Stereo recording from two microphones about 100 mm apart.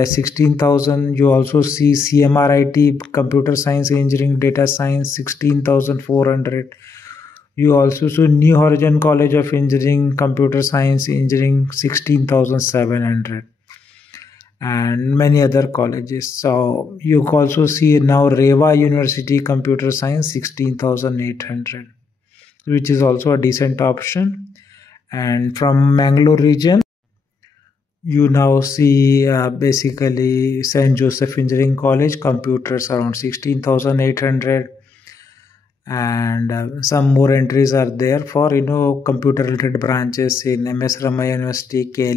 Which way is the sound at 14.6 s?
35° left (ahead or behind).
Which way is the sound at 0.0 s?
30° left (ahead or behind).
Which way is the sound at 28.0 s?
25° left (ahead or behind).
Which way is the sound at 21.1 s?
25° left (ahead or behind).